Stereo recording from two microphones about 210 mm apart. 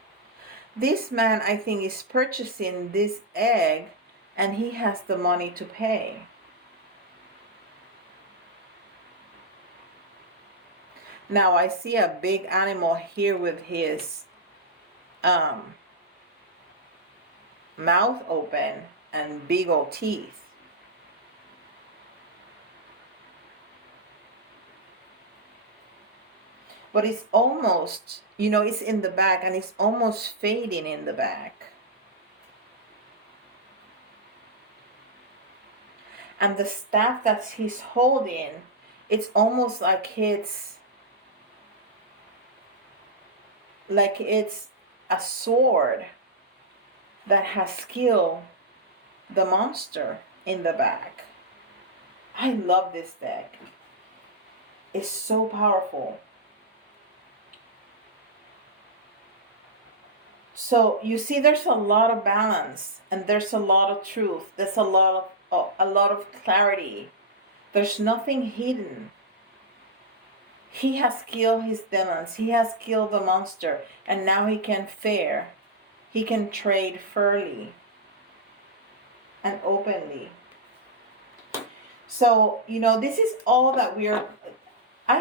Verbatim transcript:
This man, I think, is purchasing this egg and he has the money to pay. Now I see a big animal here with his um, mouth open and big old teeth. But it's almost, you know, it's in the back and it's almost fading in the back. And the staff that he's holding, it's almost like it's, like it's a sword that has killed the monster in the back. I love this deck. It's so powerful. So you see there's a lot of balance and there's a lot of truth. There's a lot of oh, a lot of clarity. There's nothing hidden. He has killed his demons. He has killed the monster. And now he can fare. He can trade fairly and openly. So, you know, this is all that we are...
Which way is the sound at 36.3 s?
45° right (ahead or behind).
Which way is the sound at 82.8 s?
40° right (ahead or behind).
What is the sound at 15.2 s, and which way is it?
Speech, 50° right (ahead or behind).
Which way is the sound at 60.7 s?
40° right (ahead or behind).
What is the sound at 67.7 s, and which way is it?
A woman's voice, 40° right (ahead or behind).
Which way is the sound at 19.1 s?
50° right (ahead or behind).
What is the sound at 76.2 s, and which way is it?
A woman's voice, 40° right (ahead or behind).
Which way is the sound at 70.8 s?
45° right (ahead or behind).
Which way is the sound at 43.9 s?
45° right (ahead or behind).